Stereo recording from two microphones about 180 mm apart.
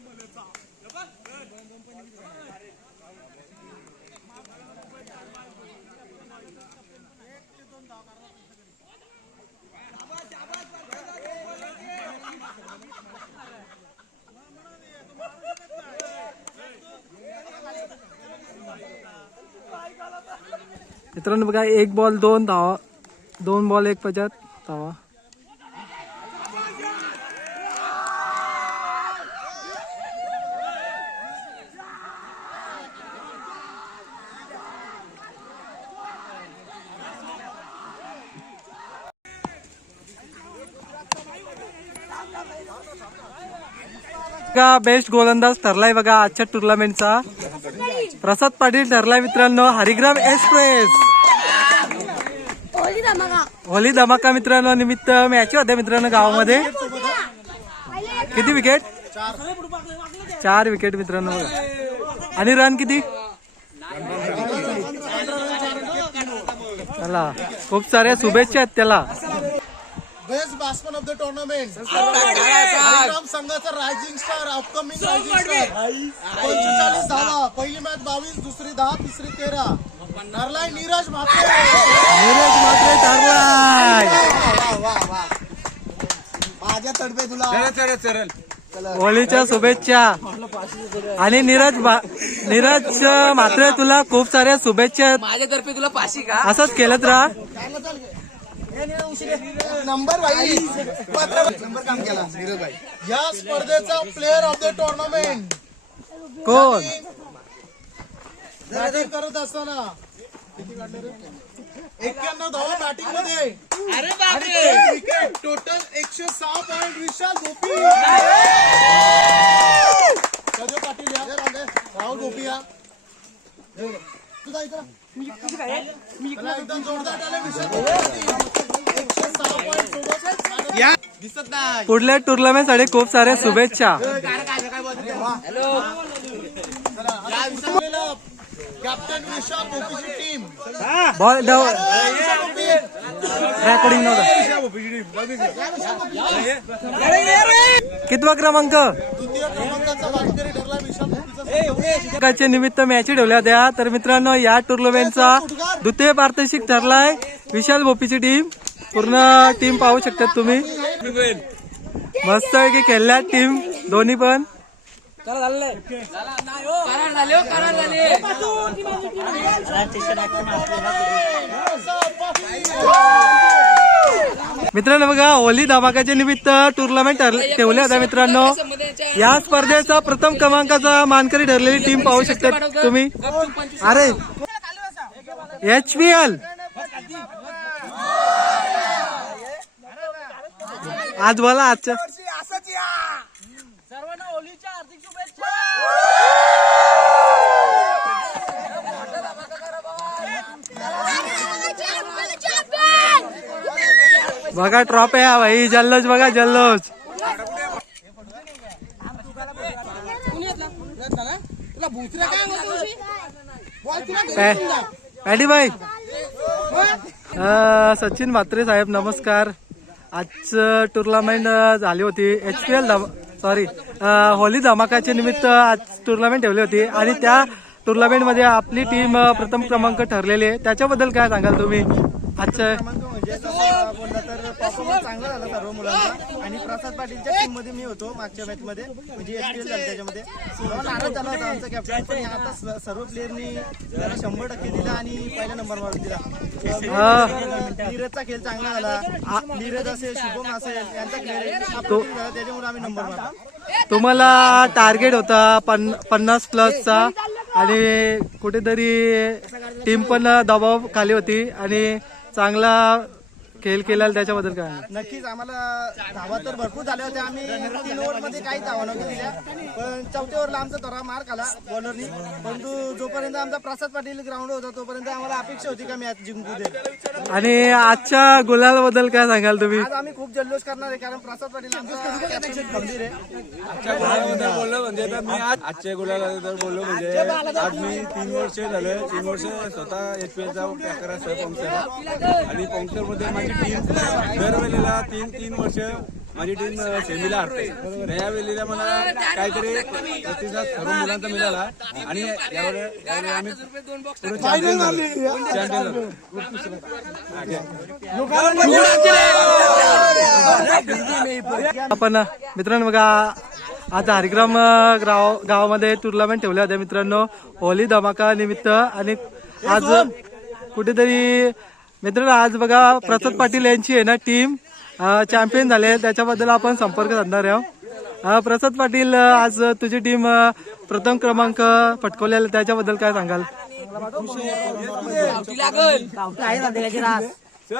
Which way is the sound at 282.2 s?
55° right (ahead or behind).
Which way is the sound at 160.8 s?
65° right (ahead or behind).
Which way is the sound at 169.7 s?
40° left (ahead or behind).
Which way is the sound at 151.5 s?
5° right (ahead or behind).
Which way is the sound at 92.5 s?
10° right (ahead or behind).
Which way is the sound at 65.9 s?
80° right.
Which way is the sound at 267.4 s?
55° right (ahead or behind).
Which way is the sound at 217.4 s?
10° right (ahead or behind).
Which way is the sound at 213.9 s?
30° right (ahead or behind).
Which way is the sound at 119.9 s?
40° left (ahead or behind).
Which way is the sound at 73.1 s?
Centre (ahead or behind).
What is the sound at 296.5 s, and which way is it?
A man's voice, 75° right (ahead or behind).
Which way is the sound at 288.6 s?
5° right (ahead or behind).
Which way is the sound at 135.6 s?
50° left (ahead or behind).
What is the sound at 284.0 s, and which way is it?
A man's voice, 50° right (ahead or behind).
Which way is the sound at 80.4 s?
Centre (ahead or behind).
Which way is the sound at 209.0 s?
25° left (ahead or behind).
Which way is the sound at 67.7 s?
10° right (ahead or behind).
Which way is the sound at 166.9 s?
85° right.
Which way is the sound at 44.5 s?
10° right (ahead or behind).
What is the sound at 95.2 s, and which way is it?
Speech, 30° right (ahead or behind).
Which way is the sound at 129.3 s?
40° right (ahead or behind).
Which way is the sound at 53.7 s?
10° right (ahead or behind).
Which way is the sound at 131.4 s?
25° right (ahead or behind).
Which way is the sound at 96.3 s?
10° right (ahead or behind).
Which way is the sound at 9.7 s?
60° left (ahead or behind).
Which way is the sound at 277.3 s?
10° right (ahead or behind).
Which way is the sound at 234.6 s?
50° right (ahead or behind).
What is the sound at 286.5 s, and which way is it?
Speech, 75° right (ahead or behind).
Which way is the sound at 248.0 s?
5° left (ahead or behind).